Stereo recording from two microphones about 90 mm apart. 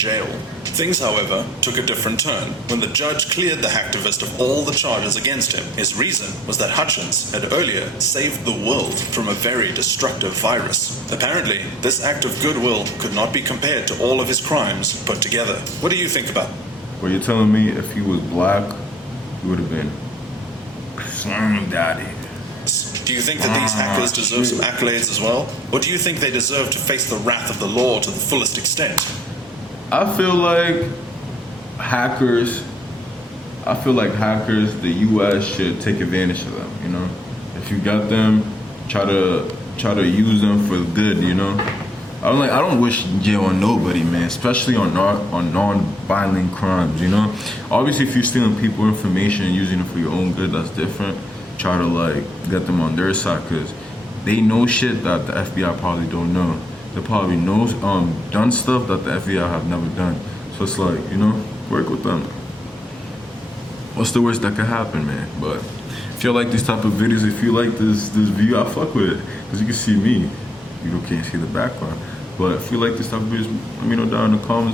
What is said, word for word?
jail. Things, however, took a different turn when the judge cleared the hacktivist of all the charges against him. His reason was that Hutchins had earlier saved the world from a very destructive virus. Apparently, this act of goodwill could not be compared to all of his crimes put together. What do you think about it? Well, you're telling me if he was black, he would have been Slum Daddy. Do you think that these hackers deserve some accolades as well? Or do you think they deserve to face the wrath of the law to the fullest extent? I feel like hackers, I feel like hackers, the U S should take advantage of them, you know? If you got them, try to try to use them for good, you know? I'm like, I don't wish jail on nobody, man, especially on non, on non-violent crimes, you know? Obviously, if you're stealing people information and using it for your own good, that's different. Try to, like, get them on their side, because they know shit that the F B I probably don't know. They probably know, um, done stuff that the F B I have never done. So it's like, you know, work with them. What's the worst that could happen, man? But if you like these type of videos, if you like this this view, I fuck with it. Because you can see me. You can't see the background. But if you like this type of videos, let me know down in the comments.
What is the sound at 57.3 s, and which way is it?
A man's voice, 10° left (ahead or behind).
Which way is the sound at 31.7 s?
15° left (ahead or behind).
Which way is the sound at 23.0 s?
40° right (ahead or behind).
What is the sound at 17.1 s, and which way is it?
Speech, 20° left (ahead or behind).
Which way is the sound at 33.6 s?
15° left (ahead or behind).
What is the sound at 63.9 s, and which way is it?
A man's voice, centre (ahead or behind).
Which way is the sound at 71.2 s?
20° left (ahead or behind).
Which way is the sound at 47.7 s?
15° left (ahead or behind).